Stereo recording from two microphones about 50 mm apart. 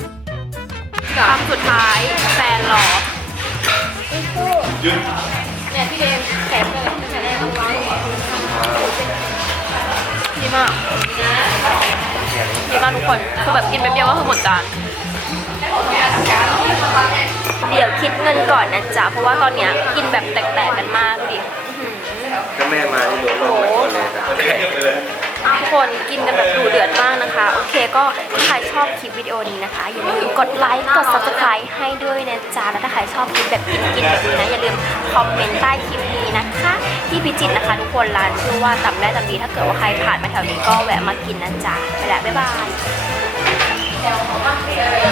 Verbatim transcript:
คำสุดท้ายแฟนหรอเนี่ยพี่เดมแขนเลยแขนแรกเอาไว้ดีมากดีมากทุกคนคือแบบกินแป๊บเดียวก็คือหมดจานเดี๋ยวคิดเงินก่อนนะจ๊ะเพราะว่าตอนเนี้ยกินแบบแตกๆกันมากดิถ้าแม่มาที่โรงเลยทุกคนกินกันแบบดูเดือดมากนะคะโอเคก็ถ้าใครชอบคลิปวิดีโอนี้นะคะอย่าลืมกดไลค์กด ซับสไครบ์ ให้ด้วยนะจ๊ะแล้วถ้าใครชอบคลิปแบบกินๆแบบนี้นะอย่าลืมคอมเมนต์ใต้คลิปนี้นะคะที่พิจิตรนะคะทุกคนร้านชื่อว่าตำได้ตำดีถ้าเกิดว่าใครผ่านมาแถวนี้ก็แวะมากินนะจ๊ะไปแล้วบ๊ายบาย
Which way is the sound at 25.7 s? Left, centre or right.
Centre.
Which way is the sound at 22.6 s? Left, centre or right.
Centre.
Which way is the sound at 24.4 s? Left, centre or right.
Centre.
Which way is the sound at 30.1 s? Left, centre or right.
Centre.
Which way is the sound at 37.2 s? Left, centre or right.
Centre.